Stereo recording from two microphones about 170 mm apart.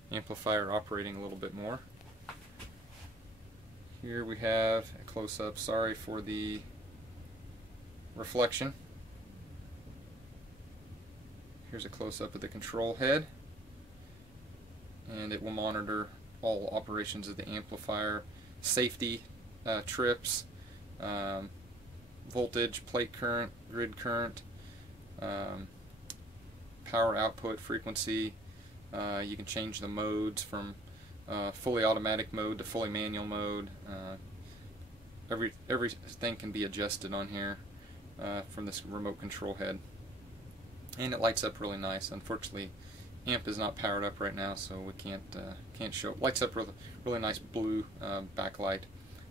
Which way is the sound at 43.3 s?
25° right (ahead or behind).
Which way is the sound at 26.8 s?
20° right (ahead or behind).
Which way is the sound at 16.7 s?
20° right (ahead or behind).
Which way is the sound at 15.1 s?
20° right (ahead or behind).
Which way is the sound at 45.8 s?
20° right (ahead or behind).